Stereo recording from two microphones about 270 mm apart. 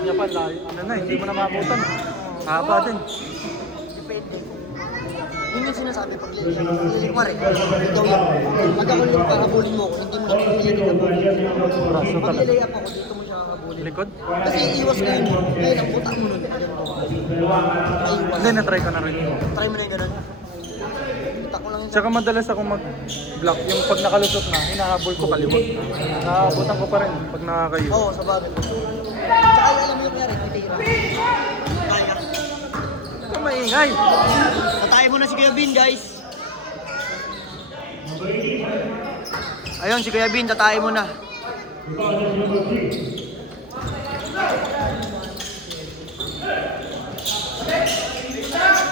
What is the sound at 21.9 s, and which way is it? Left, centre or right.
A man's voice, centre.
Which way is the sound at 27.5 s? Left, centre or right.
Centre.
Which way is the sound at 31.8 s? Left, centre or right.
Left.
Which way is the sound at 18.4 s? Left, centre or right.
Centre.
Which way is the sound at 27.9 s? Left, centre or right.
Centre.